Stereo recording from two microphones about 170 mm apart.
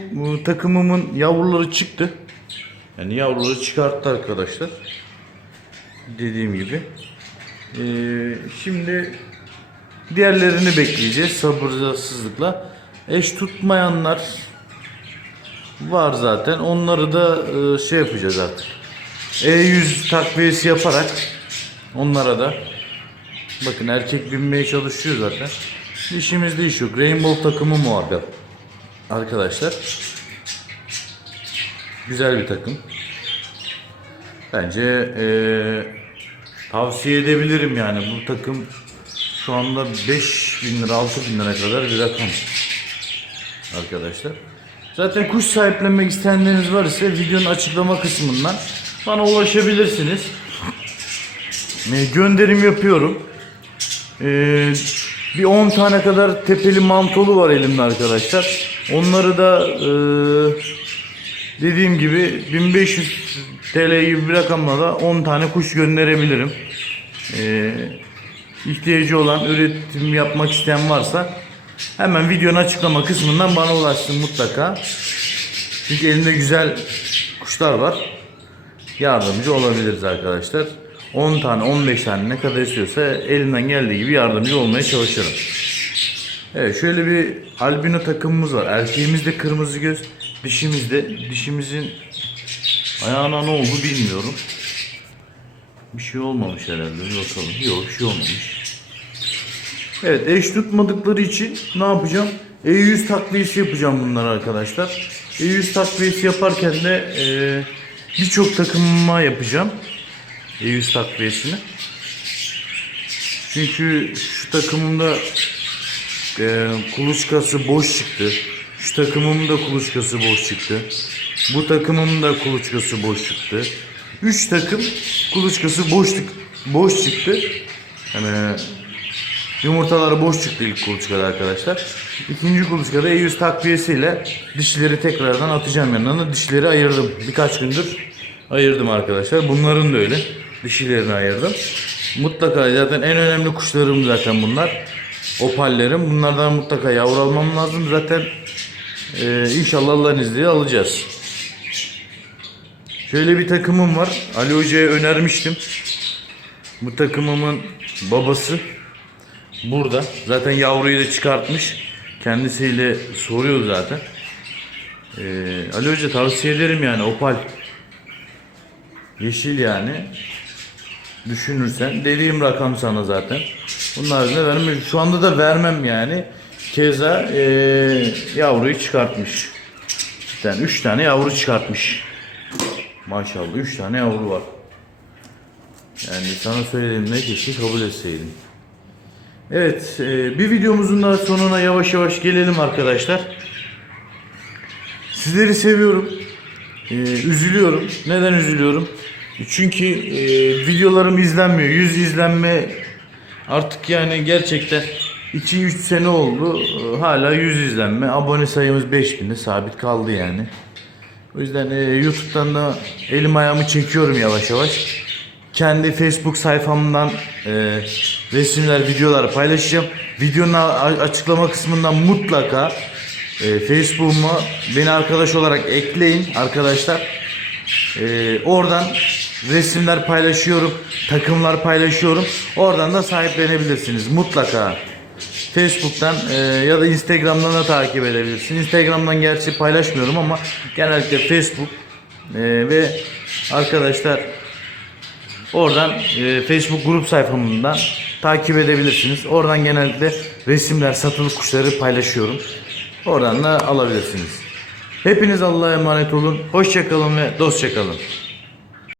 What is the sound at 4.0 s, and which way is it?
Speech, 25° right (ahead or behind).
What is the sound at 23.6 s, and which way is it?
Rub, 25° right (ahead or behind).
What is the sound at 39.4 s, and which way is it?
Rub, 20° right (ahead or behind).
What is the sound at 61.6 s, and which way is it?
A man's voice, 10° left (ahead or behind).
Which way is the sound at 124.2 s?
20° right (ahead or behind).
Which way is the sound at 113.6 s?
15° right (ahead or behind).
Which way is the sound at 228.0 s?
15° right (ahead or behind).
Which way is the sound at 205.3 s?
15° right (ahead or behind).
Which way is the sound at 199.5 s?
45° right (ahead or behind).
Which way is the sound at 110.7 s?
10° right (ahead or behind).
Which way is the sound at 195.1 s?
15° right (ahead or behind).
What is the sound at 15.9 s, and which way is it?
Speech, 25° right (ahead or behind).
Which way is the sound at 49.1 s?
5° right (ahead or behind).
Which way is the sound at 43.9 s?
15° right (ahead or behind).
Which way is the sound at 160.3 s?
15° right (ahead or behind).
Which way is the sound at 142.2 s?
30° right (ahead or behind).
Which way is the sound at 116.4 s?
15° right (ahead or behind).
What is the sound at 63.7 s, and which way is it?
A man's voice, 10° right (ahead or behind).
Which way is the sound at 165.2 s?
15° right (ahead or behind).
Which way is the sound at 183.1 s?
20° left (ahead or behind).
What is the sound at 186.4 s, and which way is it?
A man's voice, 20° left (ahead or behind).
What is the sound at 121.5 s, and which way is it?
Speech, 20° right (ahead or behind).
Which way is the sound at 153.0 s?
25° right (ahead or behind).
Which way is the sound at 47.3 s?
25° right (ahead or behind).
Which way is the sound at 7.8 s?
30° right (ahead or behind).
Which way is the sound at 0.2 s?
15° right (ahead or behind).